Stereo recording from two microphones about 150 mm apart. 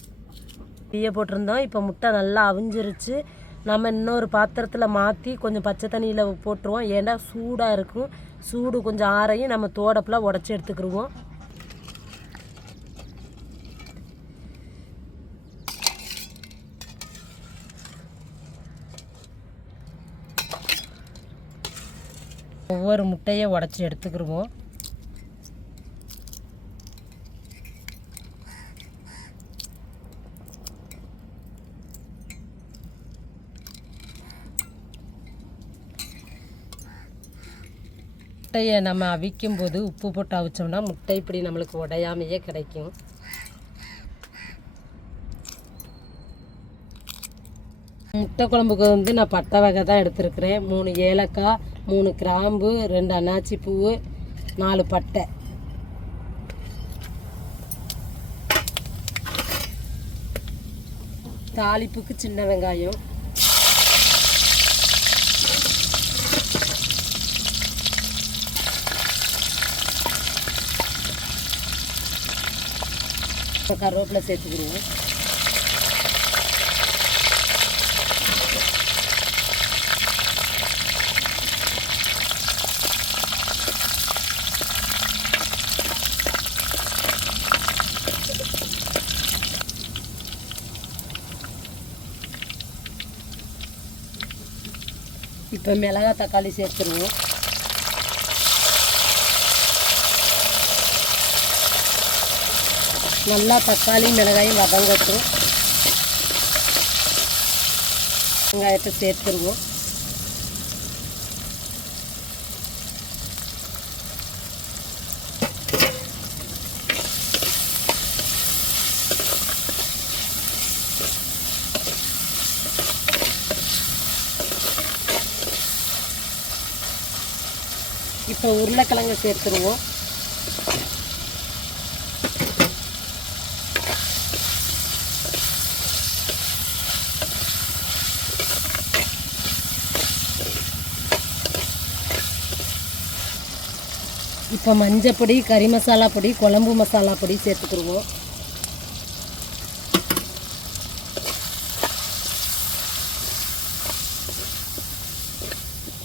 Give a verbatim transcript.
தீய போட்டிருந்தோம். இப்போ முட்டை நல்லா அவிஞ்சிருச்சு. நம்ம இன்னொரு பாத்திரத்தில் மாற்றி கொஞ்சம் பச்சை தண்ணியில் போட்டுருவோம். ஏன்னா சூடாக இருக்கும். சூடு கொஞ்சம் ஆறையும் நம்ம தோடப்பெலாம் உடச்சி எடுத்துக்கிடுவோம். ஒவ்வொரு முட்டையை உடச்சி எடுத்துக்கிடுவோம். முட்டையை நம்ம அவிக்கும் போது உப்பு போட்டு அவிச்சோம்னா முட்டை இப்படி நம்மளுக்கு உடையாமையே கிடைக்கும். முட்டை குழம்புக்கு வந்து நான் பட்டை வகை தான் எடுத்துருக்கிறேன். மூணு ஏலக்காய், மூணு கிராம்பு, ரெண்டு அன்னாச்சி பூ, நாலு பட்டை. தாளிப்புக்கு சின்ன வெங்காயம், கருவேப்பிலை சேர்த்துக்கிடுவோம். இப்போ மிளகாய் தக்காளி சேர்த்துருவோம். நல்லா தக்காளி மிளகாயும் வதங்கட்டும். வெங்காயத்தை சேர்த்துருவோம். இப்போ உருளைக்கிழங்கு சேர்த்துருவோம். இப்போ மஞ்சப்பொடி, கறி மசாலா பொடி, குழம்பு மசாலா பொடி சேர்த்துக்கிடுவோம்.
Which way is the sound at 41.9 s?
35° left (ahead or behind).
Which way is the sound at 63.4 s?
35° left (ahead or behind).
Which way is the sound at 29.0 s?
70° left (ahead or behind).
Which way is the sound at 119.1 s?
35° left (ahead or behind).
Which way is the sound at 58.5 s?
40° left (ahead or behind).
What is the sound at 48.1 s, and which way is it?
Speech, 90° left.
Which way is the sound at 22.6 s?
10° left (ahead or behind).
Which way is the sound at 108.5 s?
90° left.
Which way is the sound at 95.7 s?
90° left.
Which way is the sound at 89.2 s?
40° left (ahead or behind).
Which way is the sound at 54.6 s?
85° left.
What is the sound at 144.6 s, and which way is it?
Speech, 70° left (ahead or behind).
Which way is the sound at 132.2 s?
35° left (ahead or behind).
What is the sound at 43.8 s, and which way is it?
Crow, 80° left.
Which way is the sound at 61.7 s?
90° left.